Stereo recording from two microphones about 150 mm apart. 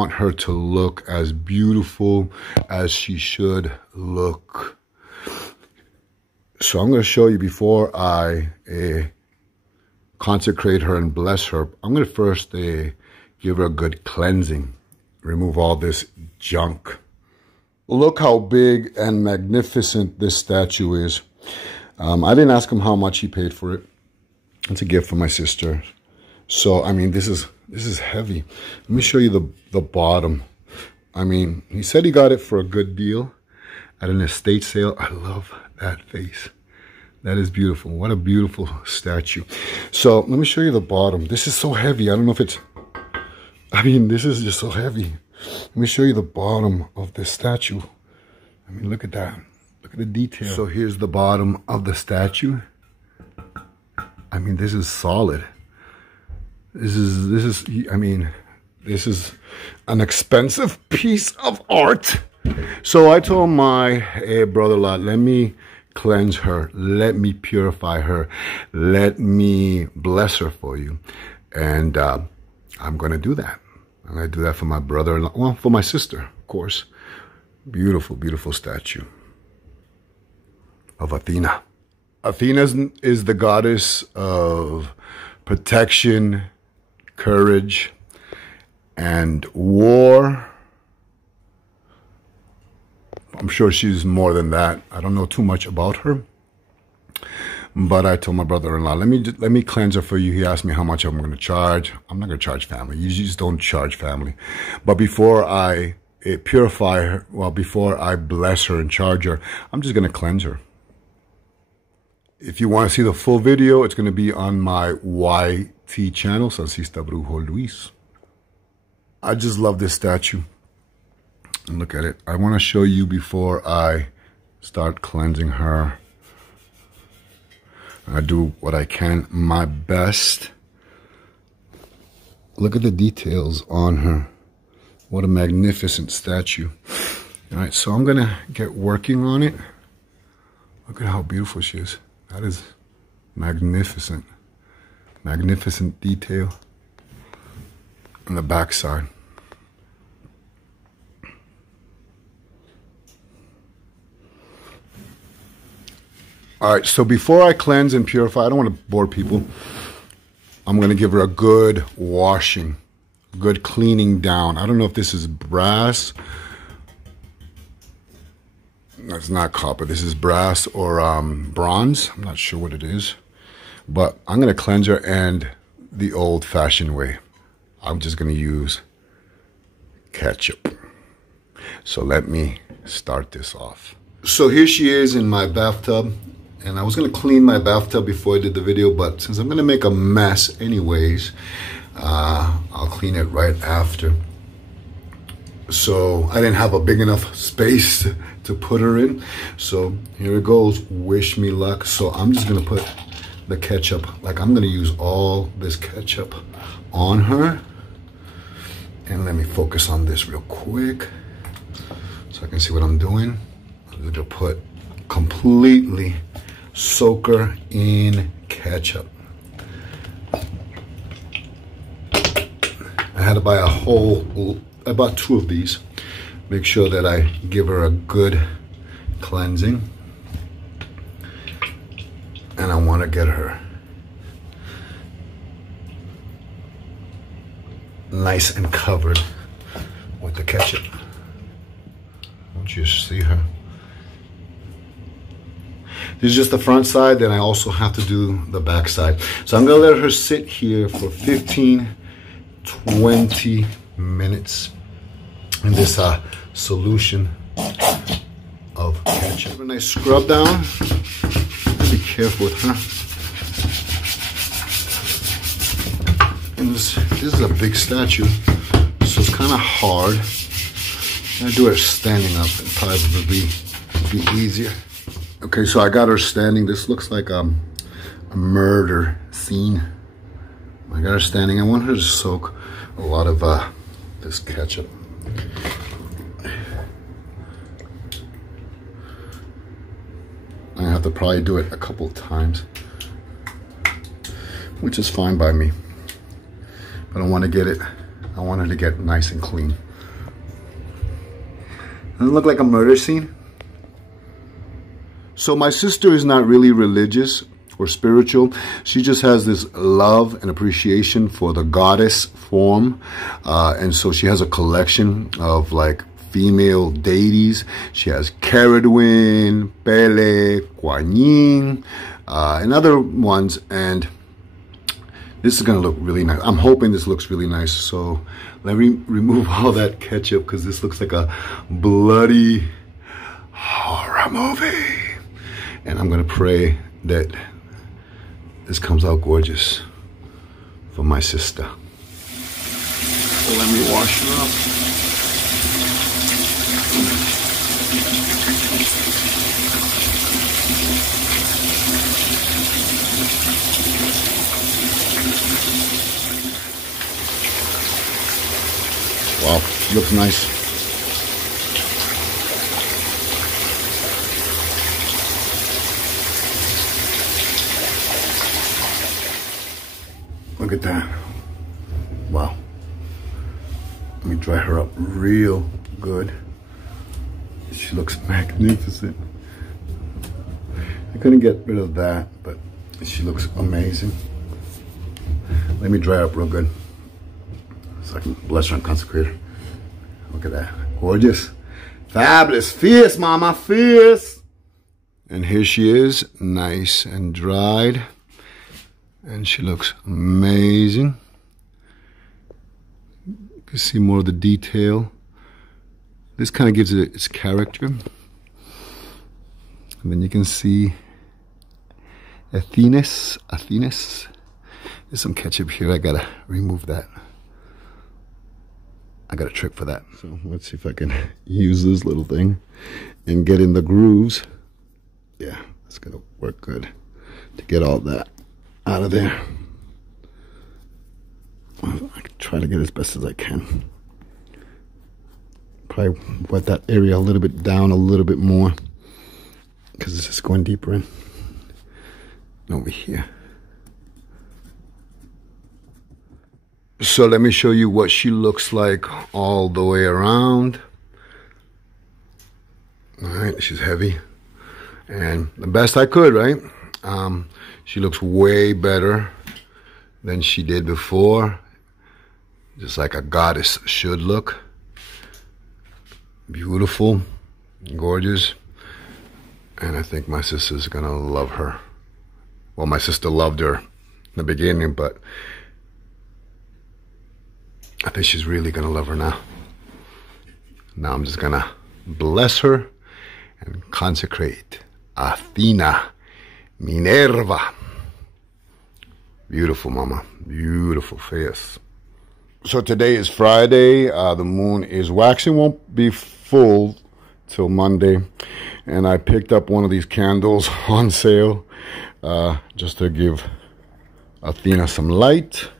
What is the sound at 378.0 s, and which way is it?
Speech, 10° right (ahead or behind).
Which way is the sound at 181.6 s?
10° right (ahead or behind).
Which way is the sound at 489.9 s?
15° left (ahead or behind).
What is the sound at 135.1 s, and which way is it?
Speech, 5° left (ahead or behind).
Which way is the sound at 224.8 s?
15° right (ahead or behind).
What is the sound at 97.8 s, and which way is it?
Speech, 20° right (ahead or behind).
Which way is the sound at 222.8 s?
15° right (ahead or behind).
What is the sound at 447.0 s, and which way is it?
Speech, 5° left (ahead or behind).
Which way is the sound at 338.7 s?
10° left (ahead or behind).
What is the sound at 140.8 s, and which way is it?
Speech, 15° right (ahead or behind).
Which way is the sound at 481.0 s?
Centre (ahead or behind).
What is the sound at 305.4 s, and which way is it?
Speech, 30° left (ahead or behind).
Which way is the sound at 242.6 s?
10° left (ahead or behind).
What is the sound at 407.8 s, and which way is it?
Speech, 15° right (ahead or behind).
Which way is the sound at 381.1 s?
10° right (ahead or behind).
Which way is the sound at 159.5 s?
10° left (ahead or behind).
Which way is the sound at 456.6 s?
15° left (ahead or behind).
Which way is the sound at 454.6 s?
10° left (ahead or behind).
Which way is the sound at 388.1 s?
10° right (ahead or behind).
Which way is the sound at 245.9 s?
10° right (ahead or behind).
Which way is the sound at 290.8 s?
10° left (ahead or behind).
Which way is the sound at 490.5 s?
5° left (ahead or behind).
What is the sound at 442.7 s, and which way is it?
Speech, 10° right (ahead or behind).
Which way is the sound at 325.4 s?
15° left (ahead or behind).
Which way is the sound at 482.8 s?
5° right (ahead or behind).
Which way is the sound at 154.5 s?
15° left (ahead or behind).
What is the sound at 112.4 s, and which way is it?
Speech, 20° right (ahead or behind).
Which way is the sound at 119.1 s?
20° right (ahead or behind).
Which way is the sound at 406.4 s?
5° right (ahead or behind).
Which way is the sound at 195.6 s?
10° right (ahead or behind).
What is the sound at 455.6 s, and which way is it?
Speech, 5° left (ahead or behind).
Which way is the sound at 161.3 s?
5° right (ahead or behind).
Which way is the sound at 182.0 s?
5° right (ahead or behind).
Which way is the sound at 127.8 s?
10° right (ahead or behind).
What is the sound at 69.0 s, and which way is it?
Speech, 5° right (ahead or behind).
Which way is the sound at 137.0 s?
15° left (ahead or behind).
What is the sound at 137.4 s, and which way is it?
Speech, 5° right (ahead or behind).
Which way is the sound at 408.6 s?
5° left (ahead or behind).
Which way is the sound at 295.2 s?
15° left (ahead or behind).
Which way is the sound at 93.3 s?
5° right (ahead or behind).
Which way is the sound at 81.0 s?
Centre (ahead or behind).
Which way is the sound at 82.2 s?
10° right (ahead or behind).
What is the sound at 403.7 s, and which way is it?
Speech, centre (ahead or behind).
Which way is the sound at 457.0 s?
5° left (ahead or behind).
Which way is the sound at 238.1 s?
15° right (ahead or behind).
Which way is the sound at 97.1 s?
25° right (ahead or behind).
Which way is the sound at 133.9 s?
10° right (ahead or behind).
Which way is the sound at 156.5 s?
Centre (ahead or behind).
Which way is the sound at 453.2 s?
20° left (ahead or behind).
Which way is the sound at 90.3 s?
10° left (ahead or behind).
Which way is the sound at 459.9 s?
Centre (ahead or behind).